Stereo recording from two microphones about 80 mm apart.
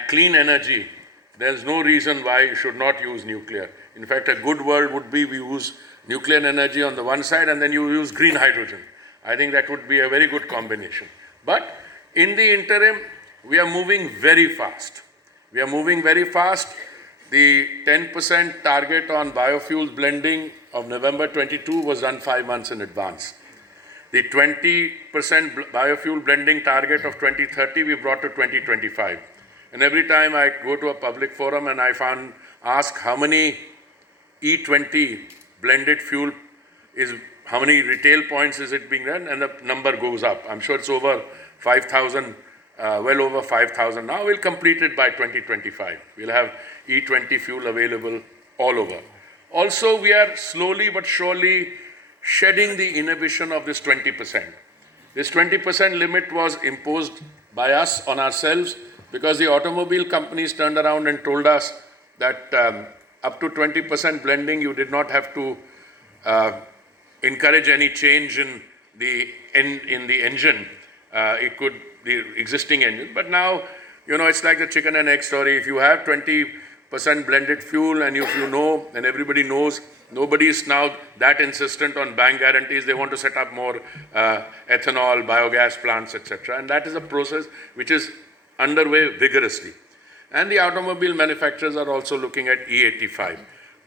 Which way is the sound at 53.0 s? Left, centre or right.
Right.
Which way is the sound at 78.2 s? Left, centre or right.
Right.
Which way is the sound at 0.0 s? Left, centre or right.
Right.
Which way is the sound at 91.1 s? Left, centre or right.
Centre.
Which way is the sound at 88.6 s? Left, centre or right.
Right.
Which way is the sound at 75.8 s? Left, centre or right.
Centre.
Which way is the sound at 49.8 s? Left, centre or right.
Right.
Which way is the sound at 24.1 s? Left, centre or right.
Right.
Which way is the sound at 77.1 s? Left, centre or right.
Right.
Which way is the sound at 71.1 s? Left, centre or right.
Right.